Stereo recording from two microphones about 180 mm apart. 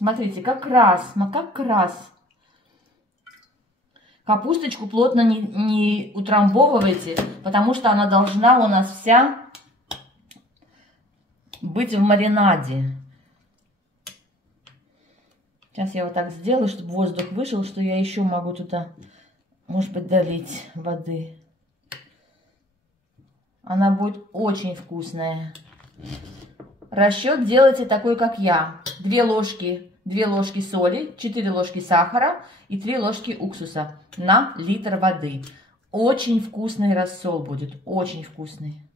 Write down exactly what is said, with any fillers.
Смотрите, как раз, как раз. Капусточку плотно не, не утрамбовывайте, потому что она должна у нас вся быть в маринаде. Сейчас я вот так сделаю, чтобы воздух вышел, что я еще могу туда, может быть, долить воды. Она будет очень вкусная. Расчет делайте такой, как я. Две ложки, две ложки соли, четыре ложки сахара и три ложки уксуса на литр воды. Очень вкусный рассол будет, очень вкусный.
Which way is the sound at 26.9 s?
30° right (ahead or behind).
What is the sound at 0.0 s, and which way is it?
Speech, 25° right (ahead or behind).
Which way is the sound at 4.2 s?
30° right (ahead or behind).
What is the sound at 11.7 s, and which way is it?
Speech, 40° right (ahead or behind).